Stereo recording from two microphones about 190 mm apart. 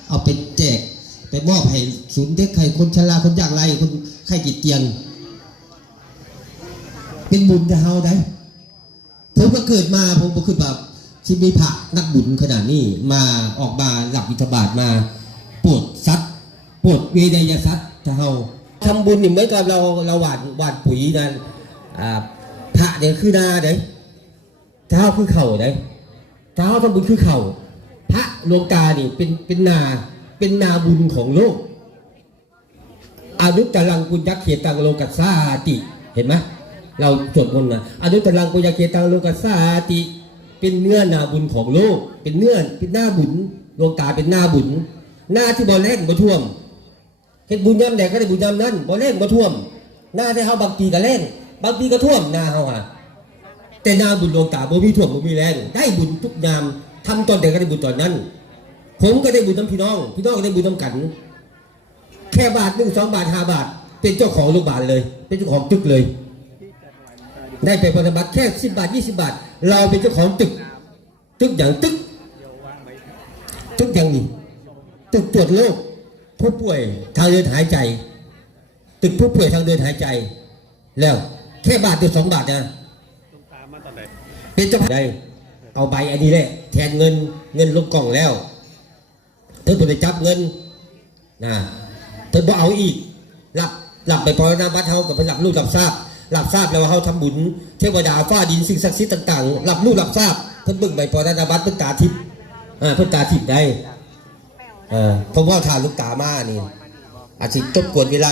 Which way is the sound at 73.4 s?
65° right (ahead or behind).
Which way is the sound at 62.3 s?
65° right (ahead or behind).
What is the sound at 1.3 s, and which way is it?
A man's voice, 40° right (ahead or behind).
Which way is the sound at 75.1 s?
65° right (ahead or behind).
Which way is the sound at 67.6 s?
65° right (ahead or behind).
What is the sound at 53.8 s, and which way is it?
A man's voice, 65° right (ahead or behind).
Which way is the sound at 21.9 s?
65° right (ahead or behind).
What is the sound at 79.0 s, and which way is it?
Speech, 65° right (ahead or behind).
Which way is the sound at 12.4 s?
30° right (ahead or behind).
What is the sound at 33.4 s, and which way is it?
A man's voice, 65° right (ahead or behind).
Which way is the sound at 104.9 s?
65° right (ahead or behind).